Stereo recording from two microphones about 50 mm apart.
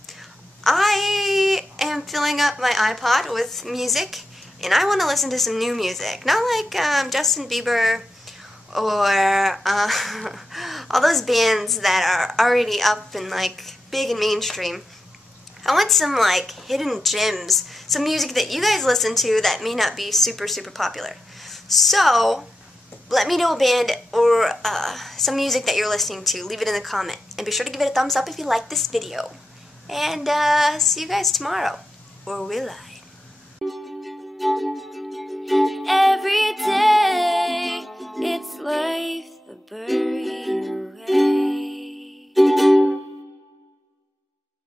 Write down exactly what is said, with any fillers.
I am filling up my iPod with music, and I want to listen to some new music. Not like um, Justin Bieber or uh, all those bands that are already up and like big and mainstream. I want some like hidden gems, some music that you guys listen to that may not be super super popular. So let me know a band or uh, some music that you're listening to. Leave it in the comment, and be sure to give it a thumbs up if you like this video. And uh, see you guys tomorrow, or will I? Every day, it's life the bird.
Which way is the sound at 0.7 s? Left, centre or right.
Centre.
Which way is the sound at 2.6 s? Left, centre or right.
Centre.